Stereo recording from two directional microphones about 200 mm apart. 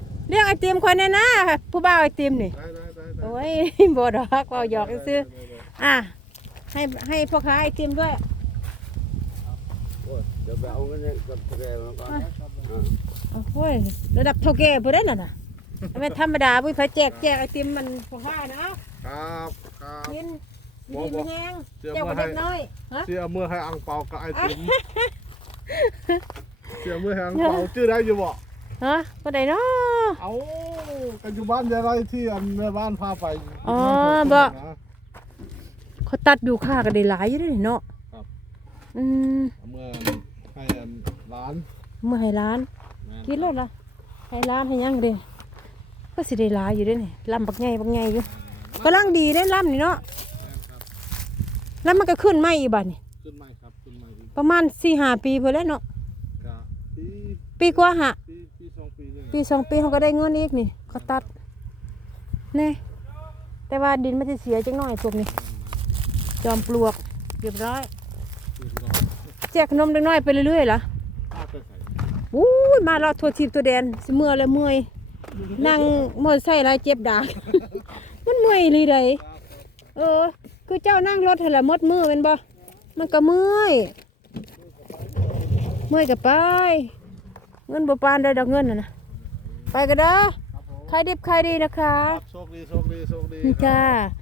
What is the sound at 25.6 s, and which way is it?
Speech, 50° left (ahead or behind).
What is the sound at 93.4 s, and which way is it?
Speech, 40° left (ahead or behind).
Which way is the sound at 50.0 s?
25° left (ahead or behind).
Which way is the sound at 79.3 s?
50° left (ahead or behind).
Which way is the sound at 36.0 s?
5° right (ahead or behind).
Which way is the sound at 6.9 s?
50° left (ahead or behind).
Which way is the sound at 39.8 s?
25° right (ahead or behind).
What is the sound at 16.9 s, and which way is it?
Speech, 25° left (ahead or behind).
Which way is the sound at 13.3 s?
40° left (ahead or behind).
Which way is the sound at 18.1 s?
35° left (ahead or behind).